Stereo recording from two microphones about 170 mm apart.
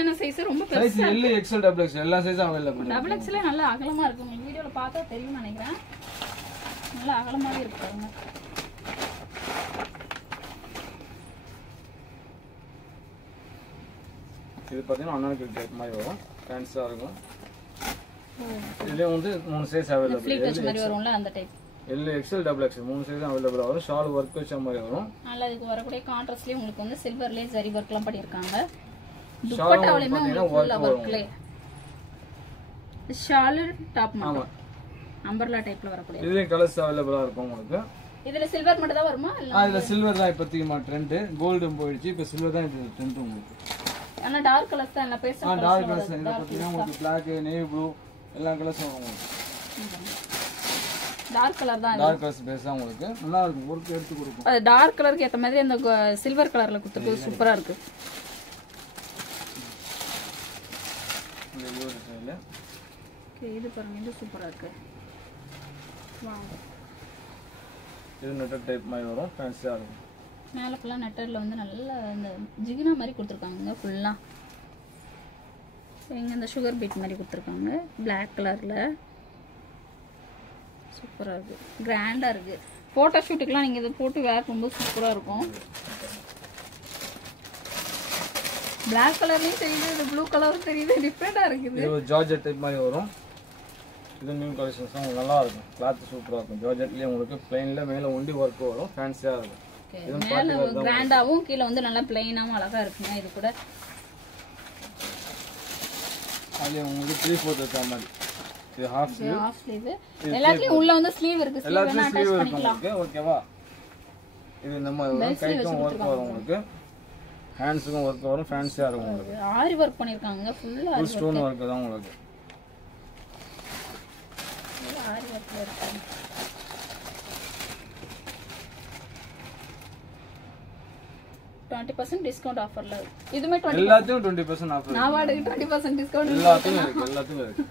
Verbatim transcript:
என்ன சைஸ் ரொம்ப பெருசா size L X L double X L எல்லா சைஸும் அவேலபிள். double X L நல்ல அகலமா இருக்கு. உங்களுக்கு வீடியோல பார்த்தா தெரியும் நினைக்கிறேன். நல்ல அகலமாவே இருக்கு பாருங்க. இது பாத்தீங்கன்னா அண்ணனுக்கு டைப் மாதிரி வரும். ஃபேன்ஸா இருக்கும். இதுல வந்து மூணு சைஸ் அவேலபிள். ஃப்ளீட் வச்ச மாதிரி வரும்ல அந்த type. L X L double X L மூணு சைஸ் அவேலபிள் வரும். ஷால் வர்க் வச்ச மாதிரி வரும். நல்ல இதுக்கு வரக்கூடிய கான்ட்ராஸ்ட்லயே உங்களுக்கு வந்து சில்வர்லயே ஜரி வர்க்லாம் பண்ணிருக்காங்க. துப்பட்டாவுலயே உங்களுக்கு ஃபுல்லா வர்க்லயே. ஷால் டாப் மட்டும். அம்பர்லா டைப்ல வரக்கூடிய. இதுல கலர்ஸ் அவேலபிளா இருக்கும் உங்களுக்கு. இதுல சில்வர் மட்டும் தான் வருமா இல்ல? ஆ இதுல சில்வர் தான் இப்போதைக்கு மா ட்ரெண்ட். கோல்டும் போயிடுச்சு. இப்போ சில்வர் தான் இது ட்ரெண்ட் உங்களுக்கு. ஆனா டார்க் கலர்ஸ் தான் எல்லாம் பேச. ஆ டார்க் கலர்ஸ் இந்த பாத்தீங்கன்னா உங்களுக்கு Black, navy blue எல்லா கலர்ஸும் வரும் உங்களுக்கு. டார்க் கலர் தான். டார்க் கலர்ஸ் பேசா உங்களுக்கு நல்லா இருக்கும். ஒர்க் எடுத்து கொடுக்கும். அது டார்க் கலருக்கு ஏத்த மாதிரி அந்த சில்வர் கலர்ல கொடுத்துருக்கு. சூப்பரா இருக்கு. இது பாருங்க இது சூப்பரா இருக்கு. வாங்க. இது நெட்டட் டைப் மாதிரி வரும். ஃபேன்சியா இருக்கும். மேல ஃபுல்லா நெட்டட்ல வந்து நல்ல அந்த ஜிகினா மாதிரி கொடுத்திருக்காங்க ஃபுல்லா. இங்க அந்த சுகர் பீட் மாதிரி கொடுத்திருக்காங்க Black கலர்ல. சூப்பரா இருக்கு. கிராண்டா இருக்கு. போட்டோ ஷூட்டுக்குலாம் நீங்க இத போட்டு வேர் பண்ணும்போது சூப்பரா இருக்கும். Black கலர்லயும் தெரியுது, இது ப்ளூ கலரும் தெரியுது. டிஃபரண்டா இருக்கு. இது ஜார்ஜெட் டைப் மாதிரி வரும். இது நியூ கலெக்ஷன்ஸ் தான் நல்லா இருக்கும். கிளாத் சூப்பரா இருக்கும். ஜார்ஜெட்லயே உங்களுக்கு ப்ளைன்ல மேல ஒண்டி வர்க் வரும். ஃபேன்சியா இருக்கும். இது மேல கிராண்டாவும் கீழ வந்து நல்லா ப்ளைனாவும் அழகா இருக்குங்க. இது கூட அதுல உங்களுக்கு த்ரீ ஃபோர்த் வச்ச மாதிரி. இது ஹாஃப் ஸ்லீவ். Half sleeve. எல்லாத்துலயும் உள்ள வந்து ஸ்லீவ் இருக்கு. ஸ்லீவ் வேணா அட்டாச் பண்ணிக்கலாம். ஓகேவா? இது நம்ம கைக்கும் வர்க் வரும் உங்களுக்கு. ஹேண்ட்ஸ்க்கும் வர்க் வரும். ஃபேன்சியா இருக்கும் உங்களுக்கு. ஆரி வர்க் பண்ணிருக்காங்க ஃபுல்லா. ஆரி ஸ்டோன் வர்க் தான் உங்களுக்கு. ஆரி வர்க் இருக்கு. twenty percent டிஸ்கவுண்ட் ஆஃபர்ல இதுமே twenty எல்லாத்தையும் twenty percent ஆஃபர். நான் வாடகை twenty percent டிஸ்கவுண்ட் எல்லாத்தையும் இருக்கு. எல்லாத்தையும் இருக்கு.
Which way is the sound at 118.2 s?
10° left (ahead or behind).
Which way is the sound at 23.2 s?
10° left (ahead or behind).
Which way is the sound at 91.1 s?
80° left.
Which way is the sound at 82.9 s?
65° left (ahead or behind).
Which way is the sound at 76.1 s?
80° left.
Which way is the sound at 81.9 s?
80° left.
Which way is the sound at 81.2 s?
65° left (ahead or behind).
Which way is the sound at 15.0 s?
5° right (ahead or behind).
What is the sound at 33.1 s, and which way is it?
A woman's voice, 80° left.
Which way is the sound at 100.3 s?
60° left (ahead or behind).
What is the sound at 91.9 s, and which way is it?
Speech, 15° left (ahead or behind).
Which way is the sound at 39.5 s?
30° left (ahead or behind).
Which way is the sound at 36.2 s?
5° left (ahead or behind).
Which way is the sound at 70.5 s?
40° left (ahead or behind).